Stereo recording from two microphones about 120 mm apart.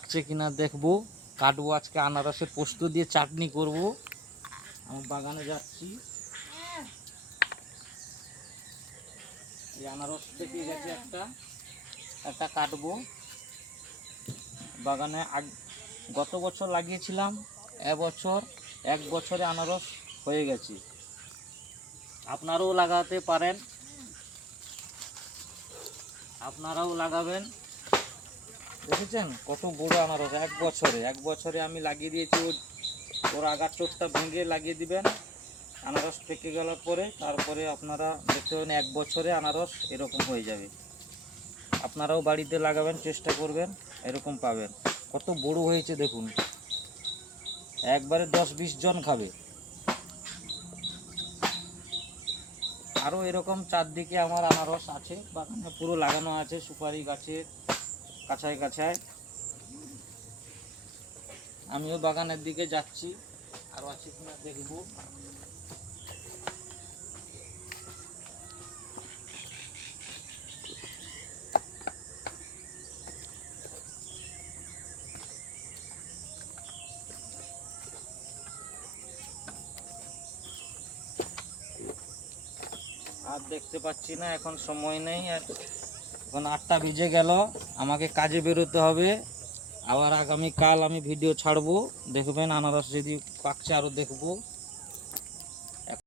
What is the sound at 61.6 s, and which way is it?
A man's voice, 50° right (ahead or behind).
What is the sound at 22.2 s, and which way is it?
Speech, 10° right (ahead or behind).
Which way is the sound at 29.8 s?
30° right (ahead or behind).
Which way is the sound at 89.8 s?
40° right (ahead or behind).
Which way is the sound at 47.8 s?
20° right (ahead or behind).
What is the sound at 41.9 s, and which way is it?
Speech, 15° right (ahead or behind).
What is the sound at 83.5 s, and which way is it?
Cricket, 15° right (ahead or behind).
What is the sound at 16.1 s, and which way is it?
Speech, 35° right (ahead or behind).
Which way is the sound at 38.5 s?
30° right (ahead or behind).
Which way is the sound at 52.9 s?
15° right (ahead or behind).